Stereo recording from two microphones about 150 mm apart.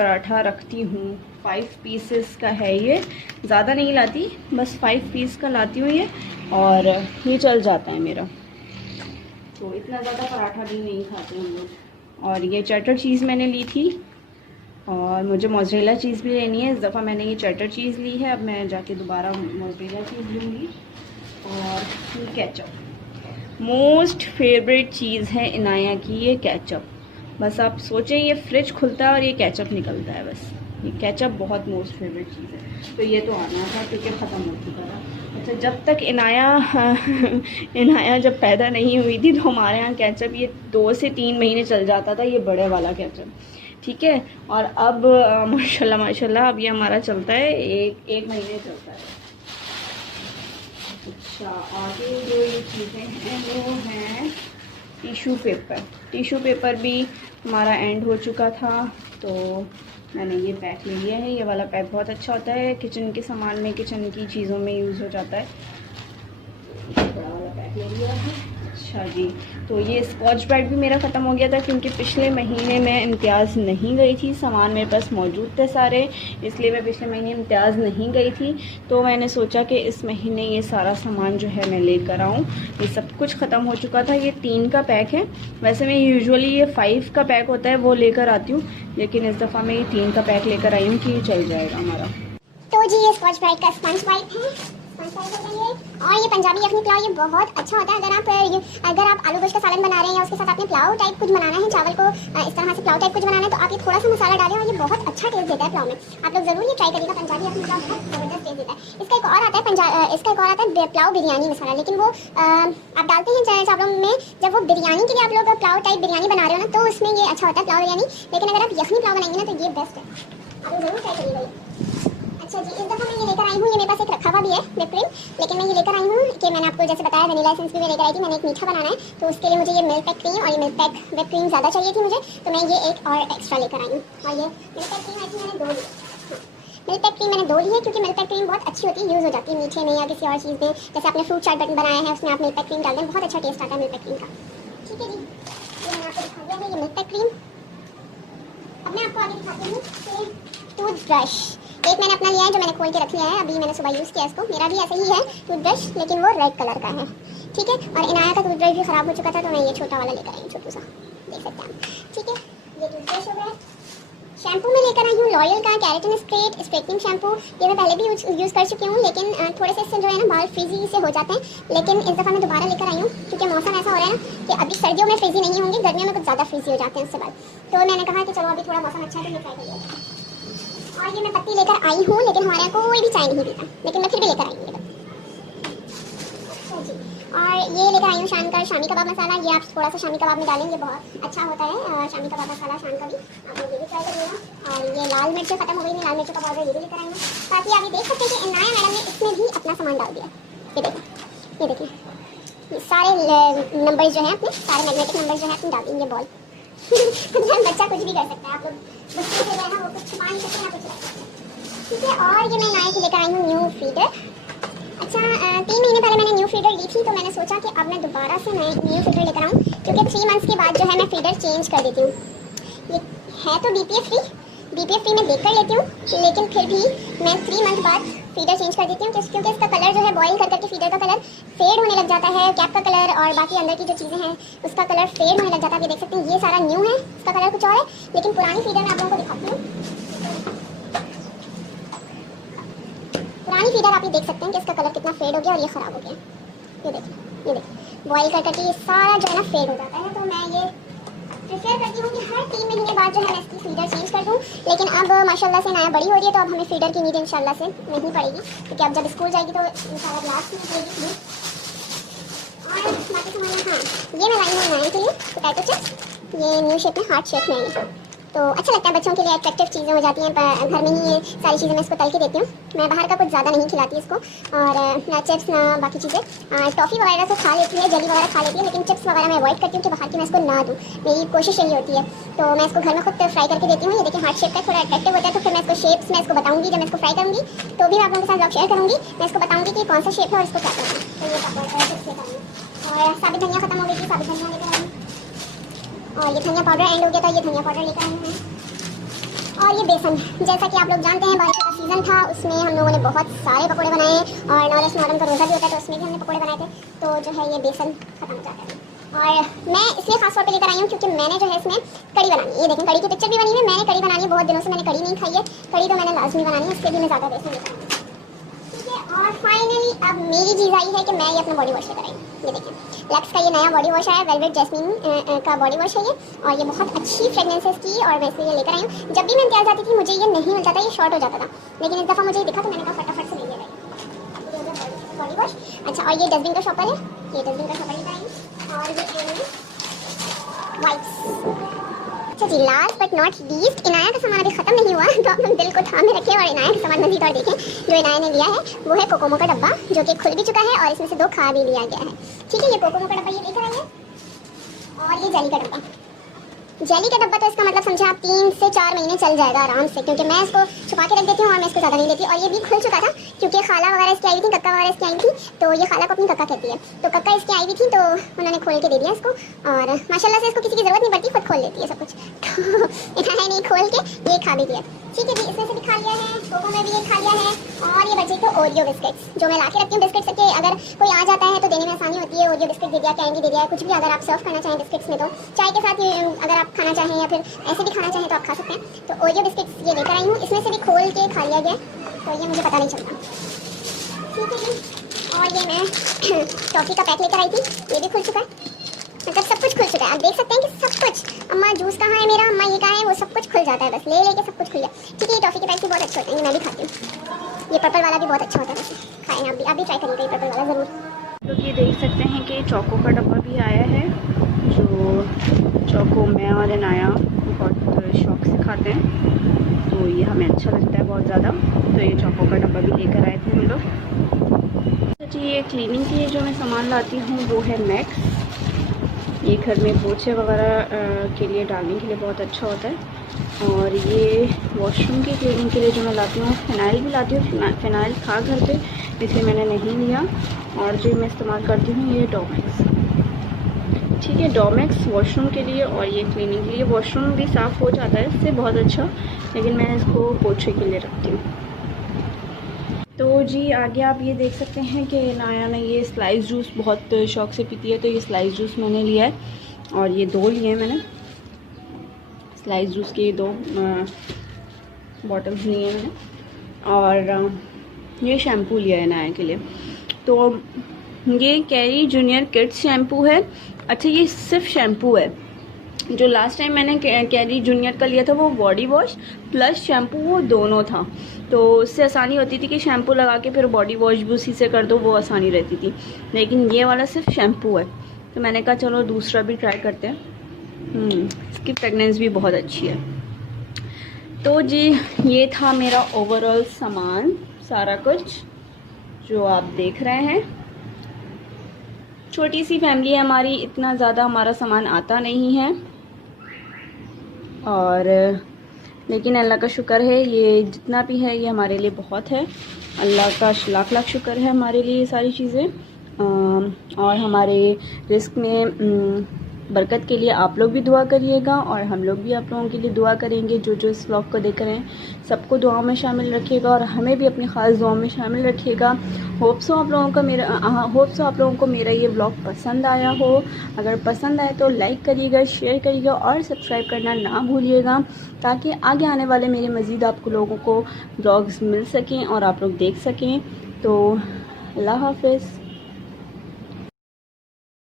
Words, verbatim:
पराठा रखती हूँ। Five pieces का है ये, ज़्यादा नहीं लाती, बस फाइव पीस का लाती हूँ ये, और ये चल जाता है मेरा। तो इतना ज़्यादा पराठा भी नहीं खाते हम लोग। और ये चटर चीज़ मैंने ली थी, और मुझे मोज़रेला चीज़ भी लेनी है। इस दफ़ा मैंने ये चटर चीज़ ली है, अब मैं जाके दोबारा मोज़रेला चीज़ लूँगी। और ये केचप, मोस्ट फेवरेट चीज़ है इनाया की ये केचप। बस आप सोचें ये फ्रिज खुलता है और ये केचप निकलता है, बस ये केचप बहुत मोस्ट फेवरेट चीज़ है। तो ये तो आना था क्योंकि ख़त्म हो चुका था। अच्छा, जब तक इनाया इनाया जब पैदा नहीं हुई थी तो हमारे यहाँ केचप ये दो से तीन महीने चल जाता था, ये बड़े वाला केचप, ठीक है। और अब माशाल्लाह माशाल्लाह अब ये हमारा चलता है एक एक महीने चलता है। अच्छा, आगे जो ये चीज़ें हैं वो हैं टिशू पेपर। टिशू पेपर भी हमारा एंड हो चुका था, तो मैंने ये पैक ले लिया है। ये वाला पैक बहुत अच्छा होता है, किचन के सामान में, किचन की चीज़ों में यूज़ हो जाता है। बड़ा वाला पैक ले लिया है। अच्छा जी, तो ये स्कॉच ब्राइट भी मेरा ख़त्म हो गया था क्योंकि पिछले महीने मैं इम्तियाज़ नहीं गई थी। सामान मेरे पास मौजूद थे सारे, इसलिए मैं पिछले महीने इम्तियाज़ नहीं गई थी। तो मैंने सोचा कि इस महीने ये सारा सामान जो है मैं लेकर आऊँ। ये सब कुछ ख़त्म हो चुका था। ये तीन का पैक है, वैसे मैं यूजुअली ये फाइव का पैक होता है वो लेकर आती हूँ, लेकिन इस दफ़ा मैं ये तीन का पैक लेकर आई हूँ कि ये चल जाएगा हमारा। तो जी ये स्कॉच ब्राइट का स्पंज वाइप है, और ये पंजाबी यखनी पुलाव, ये बहुत अच्छा होता है। अगर आप ये अगर आप आलू गोश्त का सालन बना रहे हैं या उसके साथ आपने पुलाव टाइप कुछ बनाना है, चावल को इस तरह से पुलाव टाइप कुछ बनाना है, तो आप ये थोड़ा सा मसाला डालें और ये बहुत अच्छा टेस्ट देता है पुलाव में। आप लोग ज़रूर ये ट्राई करिएगा। पंजाबी यखनी पुलाव बहुत ज़बरदस्त टेस्ट देता है। इसका एक और आता है पंजाब इसका एक और आता है पुलाव बिरयानी मसाला, लेकिन वो आप डालते हैं चावलों में जब वो बिरयानी के लिए आप लोग पुलाव टाइप बिरयानी बना रहे हो ना, तो उसमें ये अच्छा होता है पुलाव बिरयानी। लेकिन अगर आप यखनी पुलाव बनाएंगे ना तो ये बेस्ट है, आप लोग ज़रूर ट्राई करिएगा। अच्छा जी, इस दफ़ा मैं ये लेकर आई हूँ, ये मेरे पास एक रखा हुआ भी है व्हिप क्रीम, लेकिन मैं ये लेकर आई हूँ कि मैंने आपको जैसे बताया वनीला एसेंस भी मैं लेकर आई थी। मैंने एक मीठा बनाना है, तो उसके लिए मुझे ये मिल्क पैक क्रीम और ये मिल्क पैक व्हिप क्रीम ज़्यादा चाहिए थी मुझे, तो मैं ये एक और एक्स्ट्रा लेकर आई हूँ। और ये मिल्क पैक क्रीम आई थी मैंने दो ली। मिल्क पैक क्रीम मैंने दो ली है क्योंकि मिल्क पैक क्रीम बहुत अच्छी होती है, यूज़ हो जाती है मीठे में या किसी और चीज़ में। जैसे आपने फ्रूट चाट बनाया है उसमें आप मिल्क पैक क्रीम डाल दें, बहुत अच्छा टेस्ट आता है मिल्क पैक क्रीम का। ठीक है जी, ये मैंने आपको दिखा दिया है ये मिल्क पैक क्रीम। अब मैं आपको आगे दिखाती हूँ कि टूथब्रश एक मैंने अपना लिया है जो मैंने खोल के रख लिया है, अभी मैंने सुबह यूज़ किया इसको। मेरा भी ऐसा ही है टूथब्रश, लेकिन वो रेड कलर का है, ठीक है। और इनाया का टूथब्रश भी ख़राब हो चुका था, तो मैं ये छोटा वाला लेकर आई हूँ, छोटू सा, देख सकते हैं, ठीक है। ये टूथब्रश हो गया। शैम्पू में लेकर आई हूँ लॉयल का केराटिन स्ट्रेट स्ट्रेटनिंग शैम्पू। ये मैं पहले भी यूज यूज़ कर चुकी हूँ, लेकिन थोड़े से इससे जो है ना बाल फ्रीजी से हो जाते हैं, लेकिन इस दफ़ा मैं दोबारा लेकर आई हूँ क्योंकि मौसम ऐसा हो रहा है ना कि अभी सर्दियों में फ्रीजी नहीं होंगे, गर्मियों में कुछ ज़्यादा फ्रीजी हो जाते हैं उससे बाल। तो मैंने कहा कि चलो अभी थोड़ा मौसम अच्छा है तो ये ट्राई करिए। और ये मैं पत्ती लेकर आई हूँ, लेकिन हमारे यहाँ कोई भी चाय नहीं पीता, लेकिन मैं फिर भी लेकर आई हूँ। अच्छा जी, और ये लेकर आई हूँ शान का शामी कबाब मसाला। ये आप थोड़ा सा शामी कबाब में डालेंगे, बहुत अच्छा होता है शामी कबाब मसाला शान का भी, आप लोग ये भी ट्राई करिएगा। और ये लाल मिर्च खत्म हो गई है, लाल मिर्च का पाउडर ये भी लेकर आई हूँ, ताकि आप ये देख सकते हैं कि इनाया मैडम ने इसमें भी अपना सामान डाल दिया। ये देखिए, ये देखिए, ये सारे नंबर जो हैं अपने, सारे मैग्नेटिक नंबर जो है अपने डाल देंगे बॉल। बच्चा कुछ भी कर सकता है, आप लोग बच्चे जो है ना वो कुछ छुपा नहीं सकते ना कुछ, ठीक है। और ये मैं इनाया की लेकर आई हूँ न्यू फीडर। अच्छा, तीन महीने पहले मैंने न्यू फीडर ली थी, तो मैंने सोचा कि अब मैं दोबारा से मैं न्यू फीडर लेकर आऊँ, क्योंकि थ्री मंथ्स के बाद जो है मैं फीडर चेंज कर देती हूँ। ये है तो B P F free, B P F free मैं देख कर लेती हूँ, लेकिन फिर भी मैं थ्री मंथ बाद फीडर चेंज कर देती हूँ, क्योंकि इसका कलर जो है बॉयल कर करके फीडर का कलर फेड होने लग जाता है, कैप का कलर और बाकी अंदर की जो चीज़ें हैं उसका कलर फेड होने लग जाता है। आप ये देख सकते हैं, ये सारा न्यू है, इसका कलर कुछ और है, लेकिन पुरानी फीडर मैं आप लोगों को दिखाती हूँ। पुरानी फीडर आप ये देख सकते हैं कि इसका कलर कितना फेड हो गया और ये ख़राब हो गया। ये देखिए, ये देखिए, बॉयल कर करके ये सारा जो है ना फेड हो जाता है। तो मैं ये प्रेफर करती हूँ कि हर तीन महीने बाद जो है मैं इसकी फीडर चेंज कर दूँ, लेकिन अब माशाल्लाह से नया बड़ी हो रही है, तो अब हमें फीडर की नीड इंशाल्लाह से नहीं पड़ेगी, क्योंकि अब जब स्कूल जाएगी तो इंशाल्लाह लास्ट में पड़ेगी। और बाकी सामान, हाँ, ये मैं लाई हूँ नया के लिए पोटैटो चिप्स, ये न्यू शेप में, हार्ट शेप में है, तो अच्छा लगता है बच्चों के लिए, अट्रैक्टिव चीज़ें हो जाती हैं। घर में ही ये सारी चीज़ें मैं इसको तल के देती हूँ, मैं बाहर का कुछ ज़्यादा नहीं खिलाती इसको। और ना चिप्स ना बाकी चीज़ें, टॉफ़ी वगैरह तो खा लेती है, जली वगैरह खा लेती है, लेकिन चिप्स वगैरह मैं अवॉइड करती हूँ कि बाहर की मैं इसको ना दूँ, मेरी कोशिश यही होती है। तो मैं इसको घर में खुद फ्राई करके देती हूँ। ये देखिए हार्ट शेप का थोड़ा अट्रैक्टिव होता है, तो फिर मैं इसको शेप्स में इसको बताऊँगी, जब मैं इसको फ्राई करूँगी तो भी मैं आप लोगों के साथ ब्लॉग शेयर करूँगी, मैं इसको बताऊँगी कि कौन सा शेप है और इसको क्या करना है। तो ये और साबित धनिया खत्म हो गई थी, साबित धनिया लेकर आई हूँ। और ये धनिया पाउडर एंड हो गया था, ये धनिया पाउडर लेकर आई हूँ। और ये बेसन, जैसा कि आप लोग जानते हैं बारिश का सीज़न था, उसमें हम लोगों ने बहुत सारे पकौड़े बनाए और नॉलेज मॉडर्न का रोज़ा भी होता है तो उसमें भी हमने पकौड़े बनाए थे। तो जो है ये बेसन खत्म हो जाता है। और मैं इसलिए खास तौर पे लेकर आई हूँ क्योंकि मैंने जो है इसमें कड़ी बनानी है। ये देखें कड़ी की पिक्चर भी बनी है, मैंने कड़ी बनानी है। बहुत दिनों से मैंने कड़ी नहीं खाई है, कड़ी तो मैंने लाजमी बनानी है, इसके भी मैं ज़्यादा बेसन लेकर आई हूँ। ठीक है, और फाइनली अब मेरी चीज़ आई है कि मैं ये अपना बॉडी वॉश लेकर आई हूँ। ये देखें लक्स का ये नया बॉडी वॉश आया, वेलवेट जैस्मीन का बॉडी वॉश है ये, और ये बहुत अच्छी फ्रेगनेंस है इसकी और मैं इसलिए ये लेकर आई हूँ। जब भी मैं इम्तियाज़ जाती थी मुझे ये नहीं मिलता था, ये शॉर्ट हो जाता था, लेकिन इस दफ़ा मुझे ये दिखा तो मैंने कहा फटाफट से ले लिया बॉडी वॉश। अच्छा, और ये डस्टबिन का शॉपर है, ये डस्टबिन का शॉपर लेकर आई हूँ। और ये वाइप्स। अच्छा जी, last but not least, Inaya का सामान अभी खत्म नहीं हुआ तो आप लोग दिल को थामे रखें और इनाया का सामान मज़ीद और देखें। जो इनाया ने लिया है वो है कोकोमो का डब्बा, जो कि खुल भी चुका है और इसमें से दो खा भी लिया गया है। ठीक है, ये कोकोमो का डब्बा ये लेकर आई है। और ये जेली का डब्बा, जेली का डब्बा तो इसका मतलब समझे आप तीन से चार महीने चल जाएगा आराम से, क्योंकि मैं इसको छुपा के रख देती हूँ और मैं इसको ज़्यादा नहीं लेती। और ये भी खुल चुका था क्योंकि खाला वगैरह इसकी आई थी, कक्का वगैरह इसकी आई थी, तो ये खाला को अपनी कक्का कहती है, तो कक्का इसकी आई हुई थी तो उन्होंने खोल के दे दिया इसको। और माशाल्लाह से इसको किसी की ज़रूरत नहीं पड़ती, खुद खोल लेती है सब कुछ। तो इन्होंने नहीं खोल के ये खा भी दिया। ठीक है जी, इसमें से भी खा लिया है, कोको में भी ये खा लिया है। और ये बचे थे ओरियो बिस्किट्स, जो मैं ला के रखती हूँ बिस्किट्स के, अगर कोई आ जाता है तो देने में आसानी होती है। ओरियो बिस्किट दे दिया, कैंडी दे दिया, कुछ भी अगर आप सर्व करना चाहें बिस्किट्स में, तो चाय के साथ अगर आप खाना चाहें या फिर ऐसे भी खाना चाहें तो आप खा सकते हैं। तो ओरियो बिस्किट्स ये लेकर आई हूँ, इसमें से भी खोल के खा लिया गया तो ये मुझे पता नहीं चलता। ठीक है जी, और ये मैं टॉफ़ी का पैक लेकर आई थी, ये भी खुल चुका है, मतलब सब कुछ खुल चुका है। आप देख सकते हैं कि सब कुछ, अम्मा जूस कहाँ है मेरा, अम्मा ये कहाँ है, वो सब कुछ खुल जाता है, बस ले लेके सब कुछ खुल गया। ठीक है, ये टॉफ़ी के पैक भी बहुत अच्छे होते हैं, मैं भी खाती हूँ। ये पर्पल वाला भी बहुत अच्छा होता है, वैसे खाएँ आप भी, आप भी ट्राई करिएगा ये पर्पल वाला ज़रूर। लोग ये देख सकते हैं कि चौको का डब्बा भी आया है, जो चौको मैं और इनाया बहुत शौक से खाते हैं, तो ये हमें अच्छा लगता है बहुत ज़्यादा। तो ये चौको का डब्बा भी लेकर आए थे हम लोग। जी, ये क्लीनिंग के लिए जो मैं सामान लाती हूँ वो है मैक्स। ये घर में पोछे वगैरह के लिए डालने के लिए बहुत अच्छा होता है। और ये वॉशरूम की क्लीनिंग के लिए जो मैं लाती हूँ, फ़िनाइल भी लाती हूँ, फ़िनाइल था घर पे इसलिए मैंने नहीं लिया। और जो मैं इस्तेमाल करती हूँ ये डोमेक्स। ठीक है, डोमेक्स वॉशरूम के लिए और ये क्लीनिंग के लिए। वॉशरूम भी साफ़ हो जाता है इससे बहुत अच्छा, लेकिन मैं इसको पोछे के लिए रखती हूँ। तो जी आगे आप ये देख सकते हैं कि इनाया ने ये स्लाइस जूस बहुत शौक़ से पीती है, तो ये स्लाइस जूस मैंने लिया है और ये दो लिए हैं मैंने। स्लाइस जूस के दो बॉटल्स लिए हैं मैंने, और ये शैम्पू लिया है इनाया के लिए। तो ये कैरी जूनियर किड्स शैम्पू है। अच्छा, ये सिर्फ शैम्पू है। जो लास्ट टाइम मैंने कैरी जूनियर का लिया था वो बॉडी वॉश प्लस शैम्पू, वो दोनों था, तो उससे आसानी होती थी कि शैम्पू लगा के फिर बॉडी वॉश भी उसी से कर दो, वो आसानी रहती थी। लेकिन ये वाला सिर्फ शैम्पू है, तो मैंने कहा चलो दूसरा भी ट्राई करते हैं। इसकी फ्रेगनेंस भी बहुत अच्छी है। तो जी ये था मेरा ओवरऑल सामान, सारा कुछ जो आप देख रहे हैं। छोटी सी फैमिली है हमारी, इतना ज़्यादा हमारा सामान आता नहीं है, और लेकिन अल्लाह का शुक्र है ये जितना भी है ये हमारे लिए बहुत है। अल्लाह का लाख लाख शुक्र है हमारे लिए ये सारी चीज़ें, और हमारे रिस्क में बरकत के लिए आप लोग भी दुआ करिएगा और हम लोग भी आप लोगों के लिए दुआ करेंगे। जो जो इस व्लॉग को देख रहे हैं सबको दुआओं में शामिल रखिएगा और हमें भी अपनी ख़ास दुआओं में शामिल रखिएगा। होप सो आप लोगों का मेरा होप सो आप लोगों को मेरा ये व्लॉग पसंद आया हो। अगर पसंद आए तो लाइक करिएगा, शेयर करिएगा और सब्सक्राइब करना ना भूलिएगा, ताकि आगे आने वाले मेरे मज़ीद आपको लोगों को व्लॉग्स मिल सकें और आप लोग देख सकें। तो अल्लाह हाफ़िज़।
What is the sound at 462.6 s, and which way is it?
Speech, 45° left (ahead or behind).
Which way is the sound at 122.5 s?
35° left (ahead or behind).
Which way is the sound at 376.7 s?
45° left (ahead or behind).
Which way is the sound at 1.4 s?
90° left.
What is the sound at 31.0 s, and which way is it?
A woman's voice, 65° left (ahead or behind).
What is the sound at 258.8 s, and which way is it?
A woman's voice, 45° left (ahead or behind).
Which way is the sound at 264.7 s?
40° left (ahead or behind).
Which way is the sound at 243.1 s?
35° left (ahead or behind).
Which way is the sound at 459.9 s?
60° left (ahead or behind).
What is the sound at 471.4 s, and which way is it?
A woman's voice, 75° left (ahead or behind).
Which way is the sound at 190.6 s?
40° left (ahead or behind).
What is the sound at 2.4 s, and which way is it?
Speech, 80° left.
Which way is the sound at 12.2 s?
75° left (ahead or behind).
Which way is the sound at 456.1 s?
65° left (ahead or behind).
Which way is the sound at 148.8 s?
40° left (ahead or behind).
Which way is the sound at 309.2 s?
40° left (ahead or behind).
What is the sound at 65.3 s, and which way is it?
Speech, 90° left.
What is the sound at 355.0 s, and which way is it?
A child's voice, 40° left (ahead or behind).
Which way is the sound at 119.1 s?
40° left (ahead or behind).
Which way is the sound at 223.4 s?
40° left (ahead or behind).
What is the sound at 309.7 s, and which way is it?
A child's voice, 35° left (ahead or behind).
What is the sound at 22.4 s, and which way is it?
A woman's voice, 90° left.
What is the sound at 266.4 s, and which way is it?
Speech, 40° left (ahead or behind).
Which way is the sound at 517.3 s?
25° left (ahead or behind).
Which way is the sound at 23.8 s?
60° left (ahead or behind).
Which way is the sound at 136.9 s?
35° left (ahead or behind).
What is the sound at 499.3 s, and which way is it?
A woman's voice, 55° left (ahead or behind).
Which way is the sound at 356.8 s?
35° left (ahead or behind).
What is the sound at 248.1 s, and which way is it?
A child's voice, 35° left (ahead or behind).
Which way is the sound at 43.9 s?
65° left (ahead or behind).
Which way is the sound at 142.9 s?
40° left (ahead or behind).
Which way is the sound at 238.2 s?
40° left (ahead or behind).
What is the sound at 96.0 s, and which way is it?
A child's voice, 40° left (ahead or behind).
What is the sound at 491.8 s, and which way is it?
A woman's voice, 90° left.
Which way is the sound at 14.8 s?
85° left.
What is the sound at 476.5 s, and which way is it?
A woman's voice, 55° left (ahead or behind).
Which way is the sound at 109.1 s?
40° left (ahead or behind).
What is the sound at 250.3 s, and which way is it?
A woman's voice, 45° left (ahead or behind).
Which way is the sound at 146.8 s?
35° left (ahead or behind).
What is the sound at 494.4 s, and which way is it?
A woman's voice, 85° left.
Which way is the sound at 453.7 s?
90° left.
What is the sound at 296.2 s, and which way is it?
A child's voice, 35° left (ahead or behind).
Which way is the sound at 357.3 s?
35° left (ahead or behind).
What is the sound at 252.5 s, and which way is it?
A child's voice, 40° left (ahead or behind).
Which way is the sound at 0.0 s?
65° left (ahead or behind).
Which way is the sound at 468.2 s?
55° left (ahead or behind).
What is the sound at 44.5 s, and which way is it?
Speech, 45° left (ahead or behind).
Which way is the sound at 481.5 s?
85° left.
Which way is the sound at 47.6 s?
75° left (ahead or behind).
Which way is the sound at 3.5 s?
90° left.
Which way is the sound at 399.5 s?
40° left (ahead or behind).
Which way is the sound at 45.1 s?
65° left (ahead or behind).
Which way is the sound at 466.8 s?
65° left (ahead or behind).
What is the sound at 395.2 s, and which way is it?
A child's voice, 35° left (ahead or behind).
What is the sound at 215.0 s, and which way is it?
A child's voice, 30° left (ahead or behind).